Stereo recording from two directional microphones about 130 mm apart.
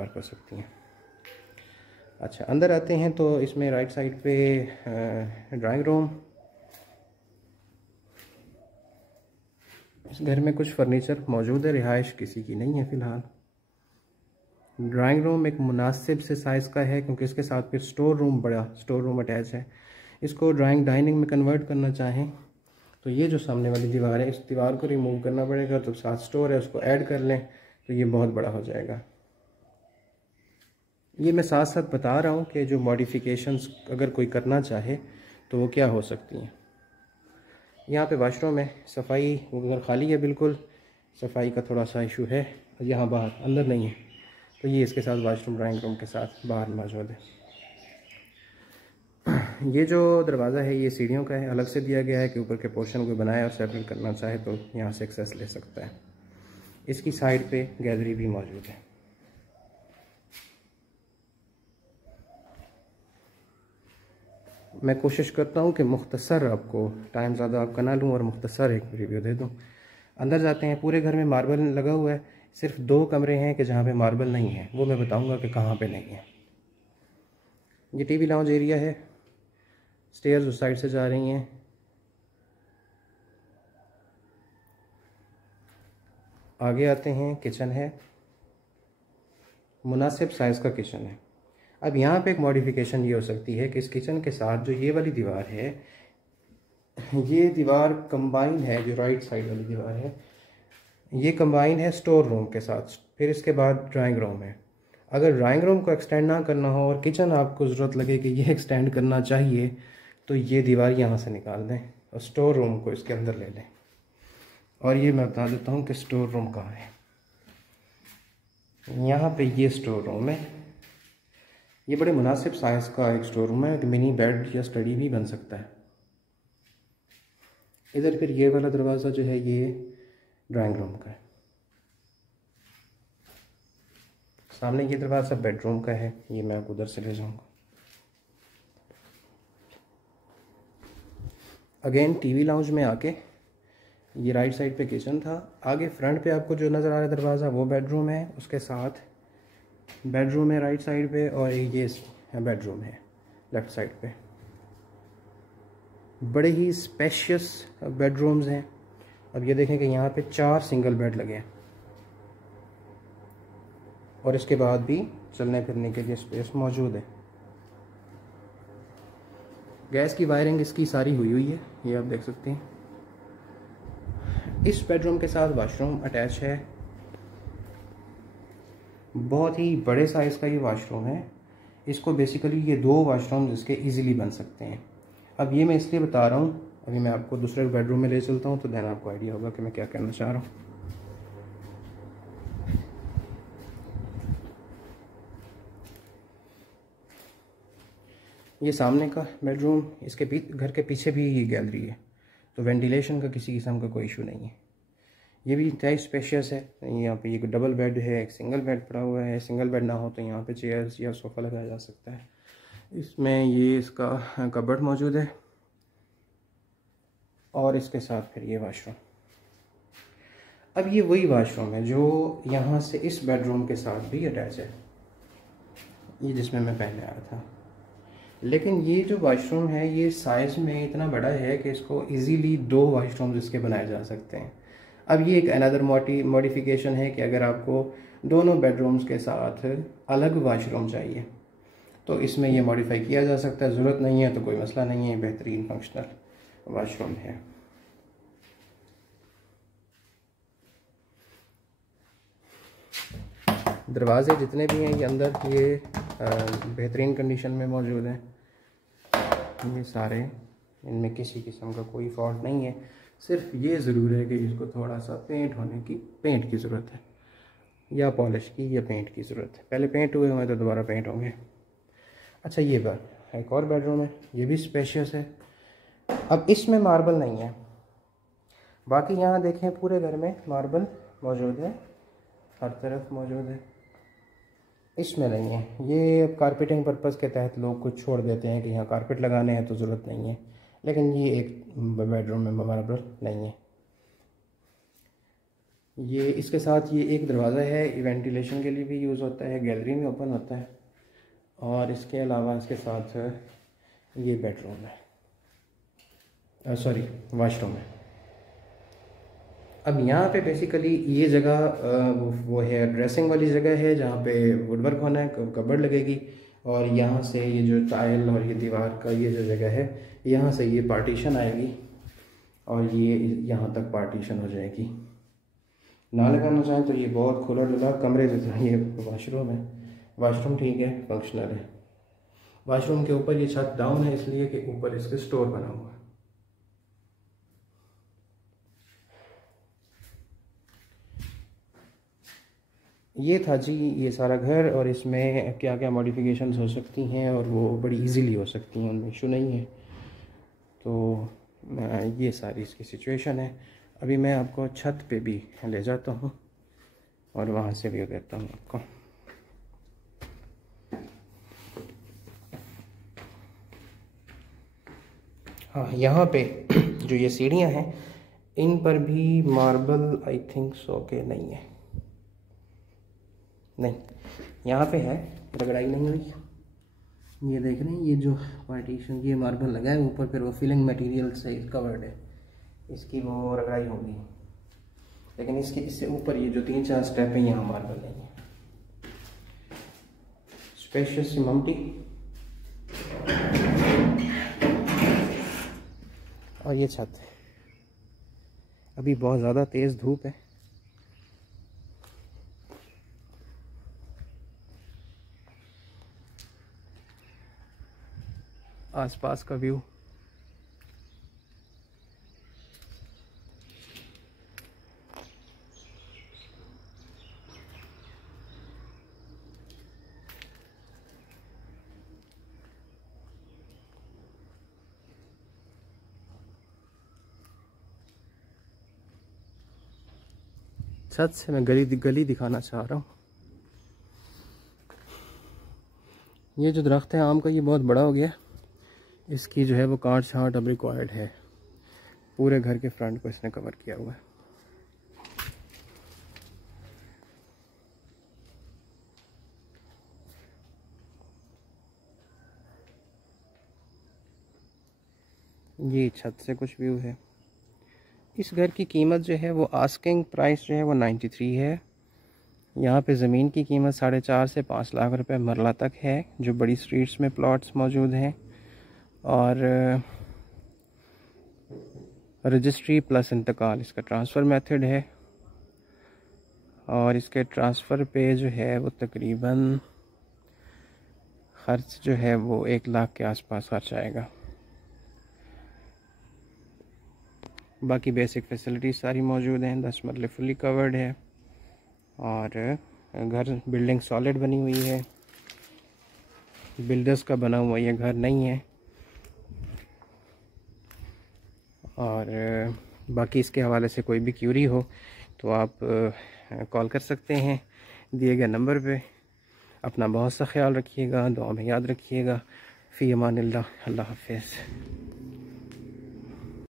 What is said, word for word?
कर सकती हैं। अच्छा, अंदर आते हैं तो इसमें राइट साइड पे ड्राइंग रूम। इस घर में कुछ फर्नीचर मौजूद है, रिहाइश किसी की नहीं है फ़िलहाल। ड्राइंग रूम एक मुनासिब से साइज़ का है क्योंकि इसके साथ फिर स्टोर रूम, बड़ा स्टोर रूम अटैच है। इसको ड्राइंग डाइनिंग में कन्वर्ट करना चाहें तो ये जो सामने वाली दीवार है, इस दीवार को रिमूव करना पड़ेगा, तो साथ स्टोर है उसको ऐड कर लें तो ये बहुत बड़ा हो जाएगा। ये मैं साथ साथ बता रहा हूँ कि जो मॉडिफिकेशंस अगर कोई करना चाहे तो वो क्या हो सकती हैं। यहाँ पे वॉशरूम है, सफाई अगर खाली है, बिल्कुल सफाई का थोड़ा सा इशू है, यहाँ बाहर अंदर नहीं है, तो ये इसके साथ वॉशरूम ड्राइंग रूम के साथ बाहर मौजूद है। ये जो दरवाज़ा है ये सीढ़ियों का है, अलग से दिया गया है कि ऊपर के पोर्शन को बनाया और सेपरेट करना चाहे तो यहाँ से एक्सेस ले सकता है। इसकी साइड पे गैलरी भी मौजूद है। मैं कोशिश करता हूँ कि मुख्तसर, आपको टाइम ज़्यादा आपका ना लूँ और मुख्तसर एक रिव्यू दे दूँ। अंदर जाते हैं, पूरे घर में मार्बल लगा हुआ है, सिर्फ दो कमरे हैं कि जहाँ पे मार्बल नहीं है, वो मैं बताऊँगा कि कहाँ पे नहीं है। ये टीवी लाउंज एरिया है, स्टेयर्स उस साइड से जा रही हैं। आगे आते हैं, किचन है, मुनासिब साइज़ का किचन है। अब यहाँ पे एक मॉडिफिकेशन ये हो सकती है कि इस किचन के साथ जो ये वाली दीवार है, ये दीवार कंबाइन है, जो राइट साइड वाली दीवार है ये कंबाइन है स्टोर रूम के साथ, फिर इसके बाद ड्राइंग रूम है। अगर ड्राइंग रूम को एक्सटेंड ना करना हो और किचन आपको ज़रूरत लगे कि ये एक्सटेंड करना चाहिए तो ये दीवार यहाँ से निकाल दें और स्टोर रूम को इसके अंदर ले लें। और ये मैं बता देता हूँ कि स्टोर रूम कहाँ है। यहाँ पे ये स्टोर रूम है, ये बड़े मुनासिब साइज़ का एक स्टोर रूम है, एक मिनी बेड या स्टडी भी बन सकता है। इधर फिर ये वाला दरवाज़ा जो है ये ड्राइंग रूम का है। सामने ये दरवाज़ा बेडरूम का है, ये मैं आपको उधर से ले जाऊँगा। अगेन टीवी लाउंज में आके ये राइट साइड पे किचन था। आगे फ्रंट पे आपको जो नज़र आ रहा है दरवाज़ा वो बेडरूम है, उसके साथ बेडरूम है राइट साइड पे और ये बेडरूम है लेफ़्ट साइड पे। बड़े ही स्पेशियस बेडरूम्स हैं। अब ये देखें कि यहाँ पे चार सिंगल बेड लगे हैं और इसके बाद भी चलने फिरने के लिए स्पेस मौजूद है। गैस की वायरिंग इसकी सारी हुई हुई है, ये आप देख सकते हैं। इस बेडरूम के साथ वॉशरूम अटैच है। बहुत ही बड़े साइज़ का ये वॉशरूम है। इसको बेसिकली ये दो वॉशरूम इसके इजीली बन सकते हैं। अब ये मैं इसलिए बता रहा हूँ, अभी मैं आपको दूसरे बेडरूम में ले चलता हूँ तो देन आपको आइडिया होगा कि मैं क्या कहना चाह रहा हूँ। ये सामने का बेडरूम, इसके घर के पीछे भी ये गैलरी है, तो वेंटिलेशन का किसी किस्म का कोई इशू नहीं है। ये भी इंतहाई स्पेशियस है। यहाँ पे ये डबल बेड है, एक सिंगल बेड पड़ा हुआ है। सिंगल बेड ना हो तो यहाँ पे चेयर्स या सोफ़ा लगाया जा सकता है। इसमें ये इसका कबर्ड मौजूद है और इसके साथ फिर ये वाशरूम। अब ये वही वाशरूम है जो यहाँ से इस बेडरूम के साथ भी अटैच है, ये जिसमें मैं पहले आया था। लेकिन ये जो वाशरूम है ये साइज़ में इतना बड़ा है कि इसको इजीली दो वाशरूम्स इसके बनाए जा सकते हैं। अब ये एक अनदर मॉडिफिकेशन है कि अगर आपको दोनों बेडरूम्स के साथ अलग वाशरूम चाहिए तो इसमें ये मॉडिफाई किया जा सकता है। ज़रूरत नहीं है तो कोई मसला नहीं है, बेहतरीन फंक्शनल वाशरूम है। दरवाजे जितने भी हैं ये अंदर ये बेहतरीन कंडीशन में मौजूद हैं। ये सारे, इनमें किसी किस्म का कोई फॉल्ट नहीं है। सिर्फ ये ज़रूर है कि इसको थोड़ा सा पेंट होने की पेंट की ज़रूरत है, या पॉलिश की या पेंट की ज़रूरत है। पहले पेंट हुए हुए तो दोबारा पेंट होंगे। अच्छा, ये बात एक और बेडरूम है, ये भी स्पेशियस है। अब इसमें मार्बल नहीं है, बाकी यहाँ देखें पूरे घर में मार्बल मौजूद है, हर तरफ मौजूद है, इसमें नहीं है। ये कारपेटिंग पर्पज़ के तहत लोग कुछ छोड़ देते हैं कि यहाँ कारपेट लगाने हैं तो ज़रूरत नहीं है, लेकिन ये एक बेडरूम में मार्बल नहीं है। ये इसके साथ ये एक दरवाज़ा है, वेंटिलेशन के लिए भी यूज़ होता है, गैलरी में ओपन होता है। और इसके अलावा इसके साथ ये बेडरूम है, सॉरी वाशरूम है। अब यहाँ पे बेसिकली ये जगह वो, वो है ड्रेसिंग वाली जगह है जहाँ पे वुडवर्क होना है, कबर्ड लगेगी। और यहाँ से ये जो टाइल और ये दीवार का ये जो जगह है, यहाँ से ये पार्टीशन आएगी और ये यहाँ तक पार्टीशन हो जाएगी। ना लगाना चाहें तो ये बहुत खुला डुला कमरे जैसा ये वाशरूम है। वाशरूम ठीक है, फंक्शनल है। वाशरूम के ऊपर ये छत डाउन है इसलिए कि ऊपर इसके स्टोर बना हुआ है। ये था जी ये सारा घर, और इसमें क्या क्या मॉडिफिकेशंस हो सकती हैं और वो बड़ी इजीली हो सकती हैं, उनमें इशू नहीं है। तो ये सारी इसकी सिचुएशन है। अभी मैं आपको छत पे भी ले जाता हूँ और वहाँ से भी देता हूँ आपको। हाँ, यहाँ पे जो ये सीढ़ियाँ हैं इन पर भी मार्बल आई थिंक सो के नहीं है, नहीं यहाँ पे है, रगड़ाई नहीं हुई। ये देख रहे हैं ये जो पार्टीशन ये मार्बल लगा है ऊपर, फिर वो फिलिंग मटेरियल से कवर्ड है, इसकी वो रगड़ाई होगी। लेकिन इसके इससे ऊपर ये जो तीन चार स्टेप है यहाँ मार्बल नहीं है। स्पेशियस मम्टी, और ये छत। अभी बहुत ज़्यादा तेज़ धूप है, आसपास का व्यू। छत से मैं गली गली दिखाना चाह रहा हूँ। ये जो दरख्त है आम का, ये बहुत बड़ा हो गया, इसकी जो है वो काट छांट अब रिक्वायर्ड है। पूरे घर के फ्रंट को इसने कवर किया हुआ है। ये छत से कुछ व्यू है। इस घर की कीमत जो है वो आस्किंग प्राइस जो है वो नाइन्टी थ्री है। यहाँ पे ज़मीन की कीमत साढ़े चार से पाँच लाख रुपए मरला तक है, जो बड़ी स्ट्रीट्स में प्लॉट्स मौजूद हैं। और रजिस्ट्री प्लस इंतकाल इसका ट्रांसफ़र मेथड है। और इसके ट्रांसफ़र पे जो है वो तकरीबन ख़र्च जो है वो एक लाख के आसपास खर्च आएगा। बाकी बेसिक फैसिलिटीज़ सारी मौजूद हैं। दस मरले फुली कवर्ड है और घर बिल्डिंग सॉलिड बनी हुई है, बिल्डर्स का बना हुआ ये घर नहीं है। और बाकी इसके हवाले से कोई भी क्यूरी हो तो आप कॉल कर सकते हैं दिए गए नंबर पे। अपना बहुत सा ख्याल रखिएगा, दुआ में याद रखिएगा। फ़ी अमानिल्लाह, अल्लाह हाफ़िज़।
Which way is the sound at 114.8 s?
15° left (ahead or behind).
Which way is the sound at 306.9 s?
35° left (ahead or behind).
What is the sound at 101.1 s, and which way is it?
Speech, 20° left (ahead or behind).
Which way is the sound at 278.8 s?
15° left (ahead or behind).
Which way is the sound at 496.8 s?
5° left (ahead or behind).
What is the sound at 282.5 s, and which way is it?
Speech, 20° left (ahead or behind).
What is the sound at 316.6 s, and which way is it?
Speech, 50° left (ahead or behind).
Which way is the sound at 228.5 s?
40° left (ahead or behind).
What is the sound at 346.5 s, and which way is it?
Speech, 45° left (ahead or behind).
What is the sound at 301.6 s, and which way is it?
Speech, 30° left (ahead or behind).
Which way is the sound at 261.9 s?
20° left (ahead or behind).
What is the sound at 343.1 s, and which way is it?
Speech, 30° left (ahead or behind).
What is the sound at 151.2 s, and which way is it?
Speech, 25° left (ahead or behind).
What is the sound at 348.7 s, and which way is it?
Speech, 60° left (ahead or behind).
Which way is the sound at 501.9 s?
30° left (ahead or behind).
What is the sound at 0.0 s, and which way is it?
A man's voice, 20° left (ahead or behind).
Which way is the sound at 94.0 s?
15° left (ahead or behind).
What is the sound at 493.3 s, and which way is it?
Speech, 5° left (ahead or behind).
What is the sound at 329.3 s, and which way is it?
A man's voice, 45° left (ahead or behind).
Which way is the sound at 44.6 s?
30° left (ahead or behind).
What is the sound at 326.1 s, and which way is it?
Speech, 50° left (ahead or behind).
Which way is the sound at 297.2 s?
25° left (ahead or behind).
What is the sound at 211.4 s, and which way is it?
Speech, 45° left (ahead or behind).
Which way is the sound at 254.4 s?
20° left (ahead or behind).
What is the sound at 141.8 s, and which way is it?
Speech, 25° left (ahead or behind).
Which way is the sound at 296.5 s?
40° left (ahead or behind).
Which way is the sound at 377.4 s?
25° left (ahead or behind).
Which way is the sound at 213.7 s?
25° left (ahead or behind).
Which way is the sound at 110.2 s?
25° left (ahead or behind).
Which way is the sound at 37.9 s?
20° left (ahead or behind).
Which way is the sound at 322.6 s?
25° left (ahead or behind).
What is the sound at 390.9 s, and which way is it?
Speech, 30° left (ahead or behind).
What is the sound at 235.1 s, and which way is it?
Speech, 20° left (ahead or behind).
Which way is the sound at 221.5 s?
25° left (ahead or behind).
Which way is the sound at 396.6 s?
30° left (ahead or behind).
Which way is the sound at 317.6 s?
30° left (ahead or behind).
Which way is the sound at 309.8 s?
25° left (ahead or behind).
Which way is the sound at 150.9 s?
15° left (ahead or behind).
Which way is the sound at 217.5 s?
25° left (ahead or behind).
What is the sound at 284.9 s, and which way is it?
Speech, 25° left (ahead or behind).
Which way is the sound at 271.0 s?
5° left (ahead or behind).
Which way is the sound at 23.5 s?
30° left (ahead or behind).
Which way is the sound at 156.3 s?
25° left (ahead or behind).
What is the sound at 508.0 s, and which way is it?
Speech, 15° left (ahead or behind).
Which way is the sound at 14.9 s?
20° left (ahead or behind).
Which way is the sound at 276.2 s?
35° left (ahead or behind).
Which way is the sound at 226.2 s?
30° left (ahead or behind).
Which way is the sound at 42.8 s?
40° left (ahead or behind).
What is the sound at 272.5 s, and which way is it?
Speech, 25° left (ahead or behind).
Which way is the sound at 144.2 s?
30° left (ahead or behind).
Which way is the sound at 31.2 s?
20° left (ahead or behind).